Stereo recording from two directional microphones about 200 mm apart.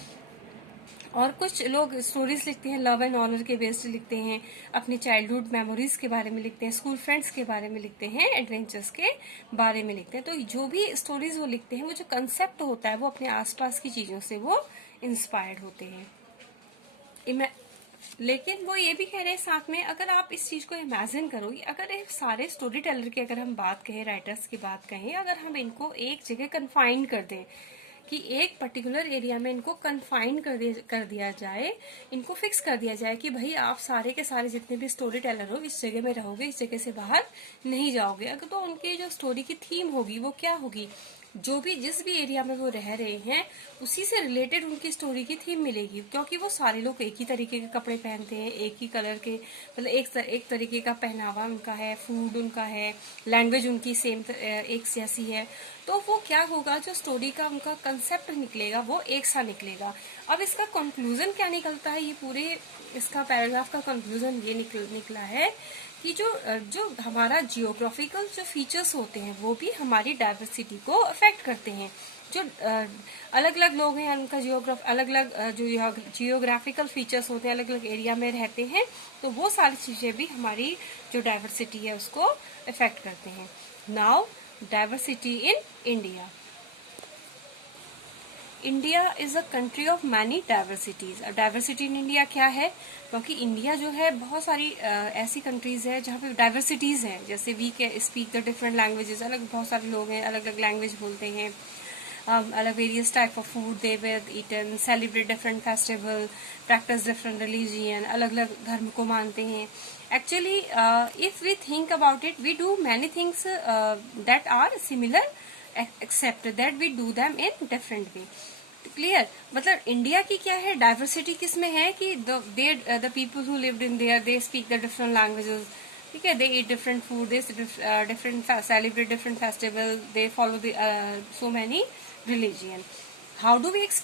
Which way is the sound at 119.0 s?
50° left (ahead or behind).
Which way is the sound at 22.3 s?
50° left (ahead or behind).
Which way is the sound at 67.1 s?
55° left (ahead or behind).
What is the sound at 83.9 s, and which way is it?
A woman's voice, 45° left (ahead or behind).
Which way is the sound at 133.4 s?
50° left (ahead or behind).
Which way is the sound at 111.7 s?
50° left (ahead or behind).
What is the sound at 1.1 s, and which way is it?
A woman's voice, 50° left (ahead or behind).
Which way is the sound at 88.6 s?
50° left (ahead or behind).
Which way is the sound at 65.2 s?
55° left (ahead or behind).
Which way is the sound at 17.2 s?
50° left (ahead or behind).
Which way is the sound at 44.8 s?
55° left (ahead or behind).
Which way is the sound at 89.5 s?
50° left (ahead or behind).